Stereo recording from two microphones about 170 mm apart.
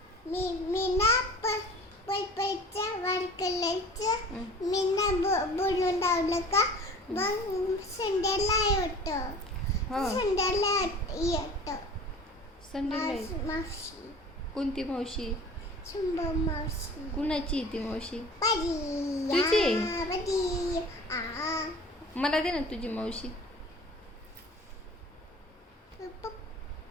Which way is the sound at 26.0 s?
20° left (ahead or behind).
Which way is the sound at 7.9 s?
20° left (ahead or behind).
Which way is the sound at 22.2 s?
5° left (ahead or behind).